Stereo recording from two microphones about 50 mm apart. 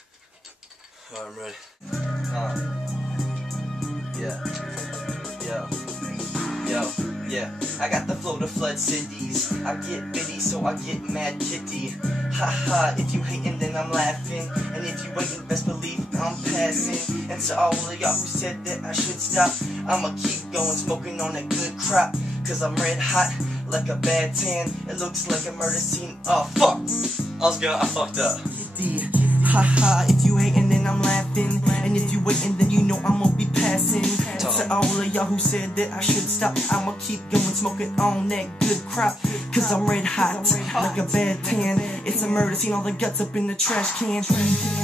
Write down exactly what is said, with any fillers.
Alright, I'm ready. Uh, yeah. Yo. Yo. Yeah. I got the flow to flood Cindy's. I get bitty, so I get mad kitty. Ha ha, if you hatin', then I'm laughing. And if you waitin', best believe I'm passing. And to all of y'all who said that I should stop, I'ma keep going, smoking on that good crop. Cause I'm red hot, like a bad tan. It looks like a murder scene. Oh fuck! I was good, I fucked up. Ha ha, if you hatin', then I'm laughing. And if you waitin', then you know I'm gonna be passing. And to all of y'all who said that I should stop, I'ma keep going, smoking on that good crop. Cause I'm red hot, like a bad tan. It's a murder scene, all the guts up in the trash can.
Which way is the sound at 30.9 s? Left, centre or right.
Left.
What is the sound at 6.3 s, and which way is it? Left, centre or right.
Music, centre.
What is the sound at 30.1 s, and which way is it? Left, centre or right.
Music, centre.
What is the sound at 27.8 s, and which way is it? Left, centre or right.
Music, centre.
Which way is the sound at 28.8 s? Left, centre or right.
Right.